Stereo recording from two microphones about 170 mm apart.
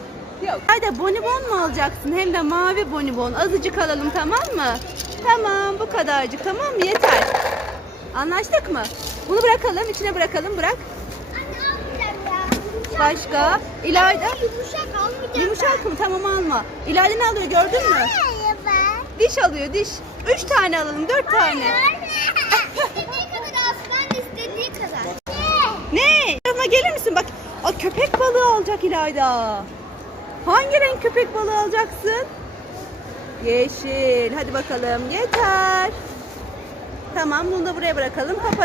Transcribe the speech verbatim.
Yok. Hadi bonibon mu alacaksın? Hem de mavi bonibon. Azıcık alalım, tamam mı? Tamam, bu kadarcık, tamam mı? Yeter. Anlaştık mı? Bunu bırakalım, içine bırakalım, bırak. Anne almayacağım ya. Başka? İlayda? Yumuşak almayacağım. Yumuşak mı? Tamam, alma. İlayda ne alıyor, gördün mü? Hayır ben. Diş alıyor, diş. Üç tane alalım, dört tane. İstediği kadar aslan, istediği kadar. Ne? Yanıma gelir misin? Bak, o köpek balığı alacak İlayda. Hangi renk köpek balığı alacaksın? Yeşil. Hadi bakalım. Yeter. Tamam, bunu da buraya bırakalım. Kapat.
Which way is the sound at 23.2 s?
30° right (ahead or behind).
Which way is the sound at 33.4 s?
15° right (ahead or behind).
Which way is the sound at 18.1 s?
55° left (ahead or behind).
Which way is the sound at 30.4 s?
10° right (ahead or behind).